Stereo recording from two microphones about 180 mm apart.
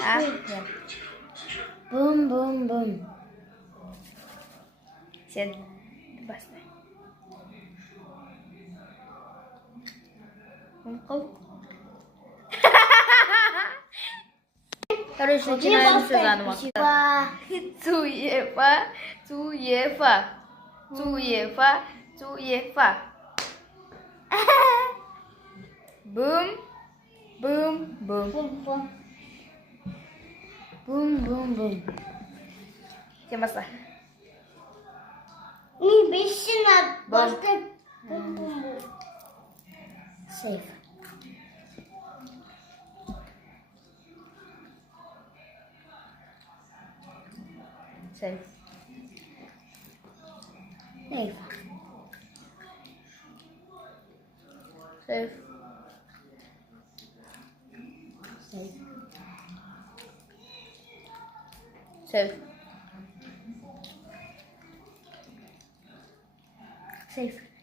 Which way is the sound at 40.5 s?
25° right (ahead or behind).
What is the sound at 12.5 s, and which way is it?
Laughter, 10° left (ahead or behind).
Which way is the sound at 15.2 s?
10° left (ahead or behind).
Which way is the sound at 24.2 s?
15° left (ahead or behind).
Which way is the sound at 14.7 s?
30° left (ahead or behind).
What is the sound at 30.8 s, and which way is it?
Speech, 20° right (ahead or behind).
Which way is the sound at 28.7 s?
35° left (ahead or behind).